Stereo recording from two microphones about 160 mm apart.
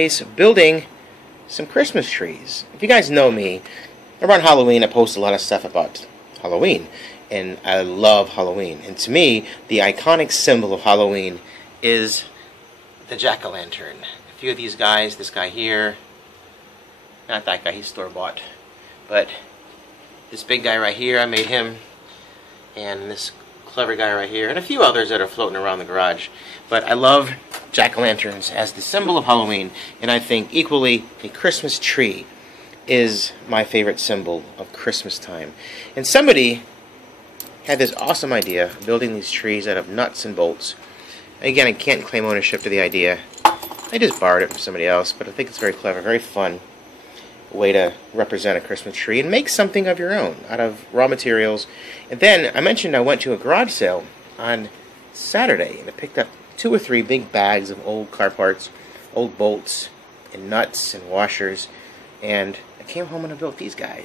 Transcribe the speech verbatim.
Building some Christmas trees. If you guys know me, around Halloween I post a lot of stuff about Halloween, and I love Halloween. And to me, the iconic symbol of Halloween is the jack-o'-lantern. A few of these guys, this guy here, not that guy, he's store-bought, but this big guy right here, I made him, and this clever guy right here, and a few others that are floating around the garage. But I love jack-o'-lanterns as the symbol of Halloween, and I think equally a Christmas tree is my favorite symbol of Christmas time. And somebody had this awesome idea of building these trees out of nuts and bolts. Again, I can't claim ownership to the idea. I just borrowed it from somebody else, but I think it's very clever, very fun way to represent a Christmas tree and make something of your own out of raw materials. And then I mentioned I went to a garage sale on Saturday and I picked up two or three big bags of old car parts, old bolts and nuts and washers, and I came home and I built these guys.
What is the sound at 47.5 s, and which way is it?
Speech, centre (ahead or behind).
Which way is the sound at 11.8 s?
15° right (ahead or behind).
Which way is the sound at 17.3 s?
10° right (ahead or behind).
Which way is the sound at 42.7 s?
5° right (ahead or behind).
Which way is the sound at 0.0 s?
5° left (ahead or behind).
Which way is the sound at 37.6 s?
Centre (ahead or behind).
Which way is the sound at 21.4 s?
5° right (ahead or behind).